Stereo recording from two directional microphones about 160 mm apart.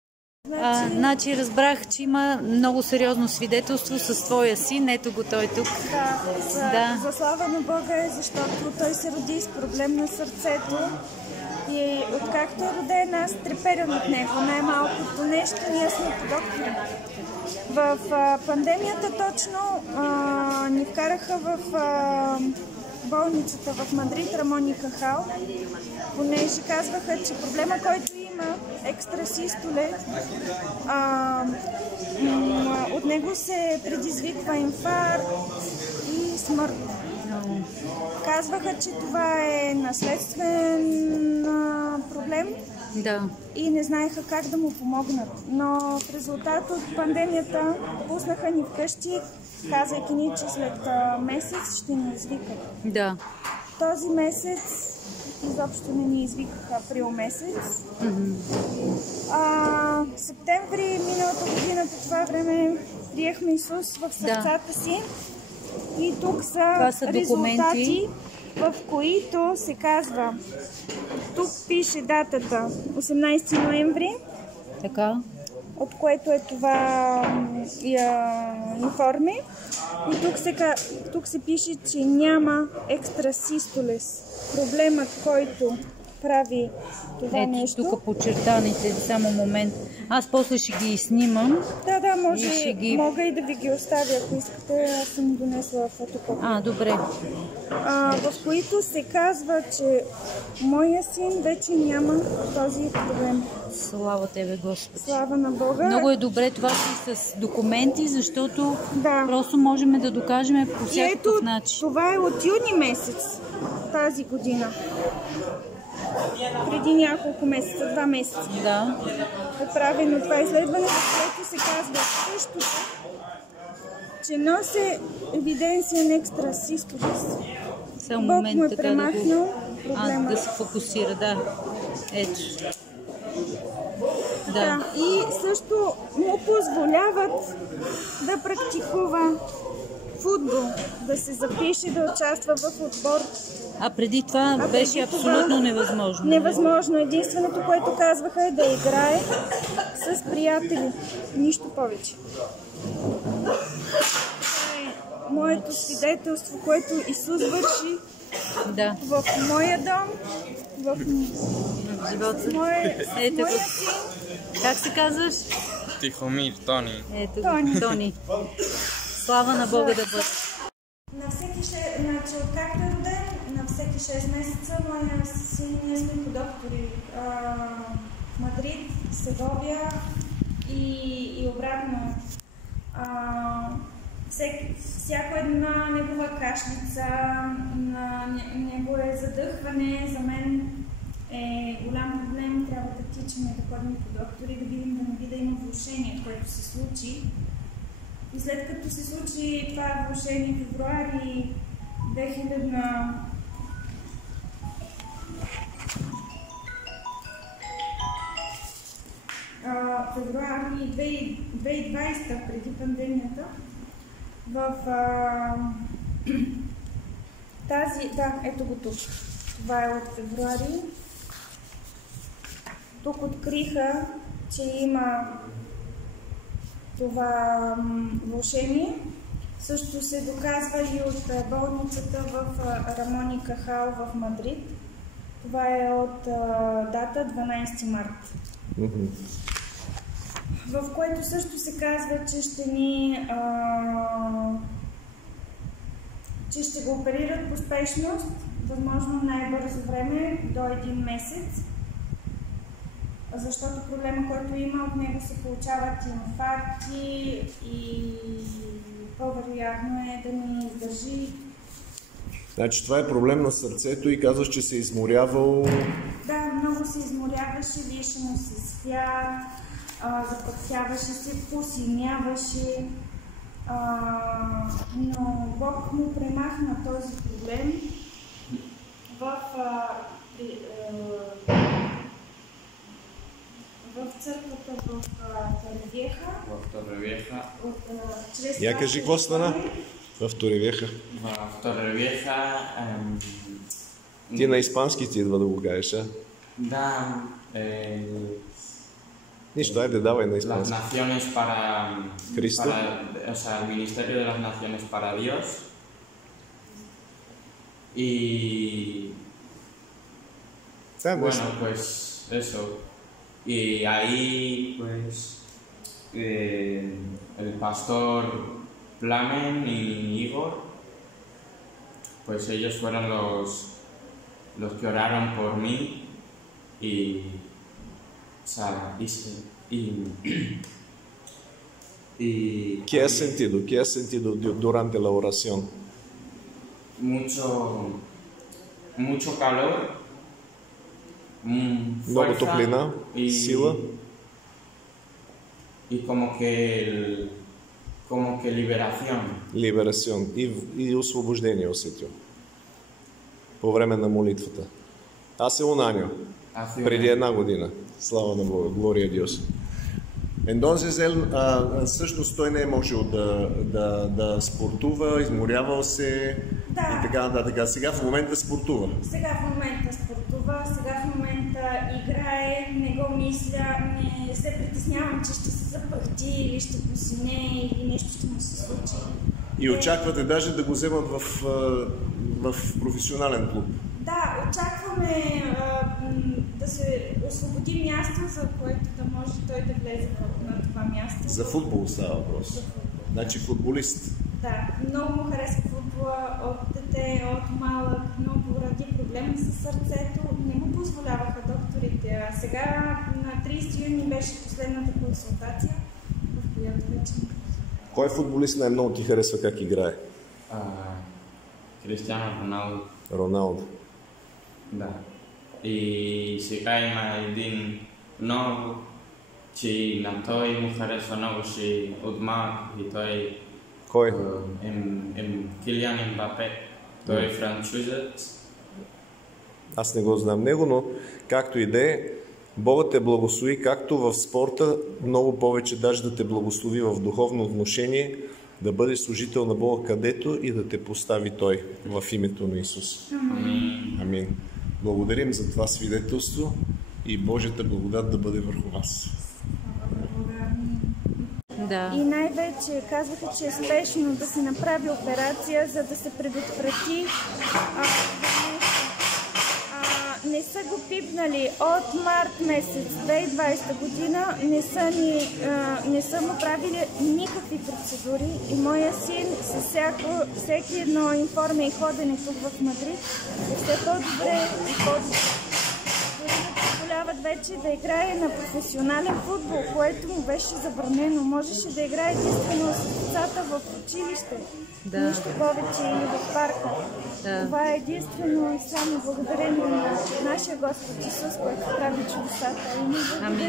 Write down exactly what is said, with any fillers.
А, значи разбрах, че има много сериозно свидетелство с твоя син. Ето го той тук. Да, за, да. за слава на Бога е, защото той се роди с проблем на сърцето. И откакто е роден, аз треперям от него. Най-малкото нещо, ние сме по доктори. В а, пандемията точно а, ни вкараха в а, болницата в Мадрид, Рамон и Кахал, понеже казваха, че проблема, който има, екстрасистоле, а, от него се предизвиква инфаркт и смърт. Казваха, че това е наследствен а, проблем. Да. И не знаеха как да му помогнат. Но в резултат от пандемията пуснаха ни вкъщи, казайки ни, че след а, месец ще ни извикат. Да. Този месец изобщо не ни извикаха, април месец. Mm-hmm. а, септември миналата година по това време приехме Исус в сърцата да. си. И тук са, са резултати, в които се казва, тук пише датата осемнайсети ноември, така. От което е това информи. И тук се, тук се пише, че няма екстрасистолес. Проблемът, който прави това Ето, нещо. Тук подчертаните, само момент. Аз после ще ги снимам. Да, да, може, и ги... мога и да ви ги оставя, ако искате. Аз съм донесла фотокопия. А, добре. А, в които се казва, че моя син вече няма този проблем. Слава Тебе, Господи. Слава на Бога. Много е добре това си с документи, защото да. просто можем да докажем по всякакъв начин. Това е от юни месец тази година. Преди няколко месеца, два месеца. Да. Е правено това изследване, в което се казва същото, че носи евиденция на екстрасистолес. Само момент, му е така премахнал да, го... а, да се фокусира, да. Ето. Да. да. И също му позволяват да практикува футбол, да се запише, да участва в отбор. А преди това а беше преди абсолютно това невъзможно. Невъзможно. Единственото, което казваха е да играе с приятели. Нищо повече. Това е моето свидетелство, което Исус върши да. в моя дом, в, в живота. С моя, с моя син. Как се казваш? Тихомир, Тони. Ето Тони. Тони. Слава на Бога да бъде. На всеки шест, значи, откакто е роден, на всеки шест месеца моя син, ние сме по доктори а, в Мадрид, Сеговия и, и обратно. А, всеки, всяко една негова кашлица, на негово задъхване за мен е голям проблем. Трябва да тичаме, да ходим по доктори, да видим да не би да има влошение, което се случи. И след като се случи това влошение в февруари две хиляди февруари две хиляди и двадесета, преди пандемията, в а, тази, да, ето го тук, това е от февруари, тук откриха, че има това влошение. Също се доказва и от болницата в Рамон и Кахал в Мадрид. Това е от дата дванайсети март. Mm-hmm. В което също се казва, че ще ни а, че ще го оперират по спешност, възможно най-бързо време, до един месец. Защото проблема, който има, от него се получават инфаркти и по-вероятно е да ни издържи Значи това е проблем на сърцето и казваш, че се изморявал... Да, много се изморяваше, виеше му се спя, запътяваше се, посиняваше, а, но Бог му премахна този проблем в, а, при, а, в църквата в Торевиеха. В Торевиеха. Я кажи, какво стана? В Торевиеха. В Торевиеха. Ем... Ти на испански ти идва да го кажеш, а? Да. Е... Нищо, айде, давай на испански. Las naciones para... Cristo. Para, o sea, el ministerio de las naciones para Dios. Y... Bueno, pues eso. Y ahí, pues... Eh, el pastor Plamen y Igor, pues ellos fueron los, los que oraron por mí y, o sea, y, y, y ¿Qué has sentido? ¿Qué has sentido durante la oración? Mucho, mucho calor, много топлина, сила y como que el Como que liberación. Liberación и, и освобождение усетил по време на молитвата. Аз се унанил преди една година. Слава на Бога, Глория Диос. Entonces, él, а, всъщност той не е можел да, да, да спортува, изморявал се да. И така нататък. Сега в момента спортува. Сега в момента спортува, сега в момента играе, не го мисля, не се притеснявам, че ще се запъхти или ще посине или нещо ще му се случи. И очаквате даже да го вземат в, в професионален клуб. Да, очакваме а, да се освободи място, за което да може той да влезе на това място. За футбол става въпрос. За футбол. Значи футболист. Да, много му харесва футбола от дете, от малък, но поради проблема със сърцето не му позволяваха докторите. А сега на тридесети юни беше последната консултация, в която вече... Кой футболист най-много ти харесва как играе? А, Кристиано Роналдо. Роналдо. Да. И сега има един много, че на той му харесва много си от малък и той... Кой? Ем, ем, Килиан Мбапе. Той е французец. Аз не го знам него, но както и да е, Богът те благослови както в спорта, много повече даже да те благослови в духовно отношение, да бъдеш служител на Бога където и да те постави Той в името на Исус. Амин. Амин. Благодарим за това свидетелство и Божията благодат да бъде върху вас. Да. И най-вече казваха, че е спешно да се направи операция, за да се предотврати. А, а, не са го пипнали от март месец две хиляди и двадесета година, не са, ни, а, не са му правили никакви процедури и моя син с всяко, всеки едно информе и ходене тук в Мадрид е все по-добре и по-добре. Позволяват вече да играе на професионален футбол, което му беше забранено. Можеше да играе единствено с децата в училище, да. Нищо повече или в парка. Да. Това е единствено и само благодарение на нашия Господ Исус, който прави чудесата.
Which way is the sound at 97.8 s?
15° left (ahead or behind).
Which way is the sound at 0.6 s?
Centre (ahead or behind).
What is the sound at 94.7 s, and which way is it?
A woman's voice, 10° left (ahead or behind).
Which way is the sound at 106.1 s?
Centre (ahead or behind).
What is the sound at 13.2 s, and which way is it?
A woman's voice, 15° left (ahead or behind).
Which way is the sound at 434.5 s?
35° left (ahead or behind).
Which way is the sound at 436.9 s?
Centre (ahead or behind).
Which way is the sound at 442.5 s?
25° left (ahead or behind).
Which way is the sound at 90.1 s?
Centre (ahead or behind).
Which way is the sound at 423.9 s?
30° left (ahead or behind).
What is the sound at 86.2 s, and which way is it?
A woman's voice, 5° left (ahead or behind).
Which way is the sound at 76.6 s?
Centre (ahead or behind).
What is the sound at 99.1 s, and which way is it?
A woman's voice, 15° left (ahead or behind).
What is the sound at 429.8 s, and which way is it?
A man's voice, 30° left (ahead or behind).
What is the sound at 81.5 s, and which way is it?
A woman's voice, centre (ahead or behind).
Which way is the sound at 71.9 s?
5° left (ahead or behind).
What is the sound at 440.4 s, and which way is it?
A man's voice, 35° left (ahead or behind).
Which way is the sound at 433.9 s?
Centre (ahead or behind).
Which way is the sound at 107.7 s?
10° left (ahead or behind).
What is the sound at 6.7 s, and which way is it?
Speech, centre (ahead or behind).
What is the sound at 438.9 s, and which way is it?
A man's voice, 5° right (ahead or behind).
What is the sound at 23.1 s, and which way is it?
A woman's voice, 10° left (ahead or behind).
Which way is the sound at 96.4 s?
Centre (ahead or behind).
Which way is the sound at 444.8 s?
25° left (ahead or behind).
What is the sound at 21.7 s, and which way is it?
Speech, 5° left (ahead or behind).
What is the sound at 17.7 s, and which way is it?
Speech, 5° left (ahead or behind).